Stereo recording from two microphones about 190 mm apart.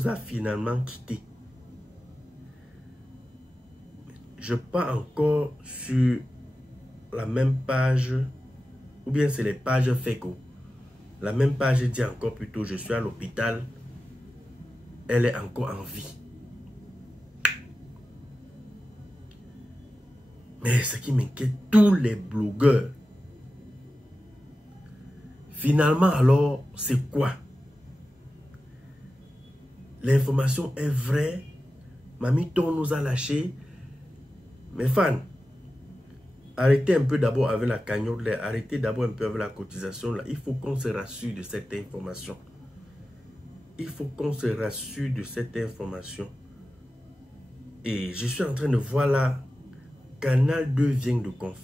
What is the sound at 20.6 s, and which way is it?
Speech, 10° right (ahead or behind).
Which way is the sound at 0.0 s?
5° right (ahead or behind).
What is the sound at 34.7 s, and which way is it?
Speech, 5° right (ahead or behind).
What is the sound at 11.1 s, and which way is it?
Speech, 5° right (ahead or behind).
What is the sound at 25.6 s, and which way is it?
Speech, 5° right (ahead or behind).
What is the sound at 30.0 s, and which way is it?
Speech, 5° right (ahead or behind).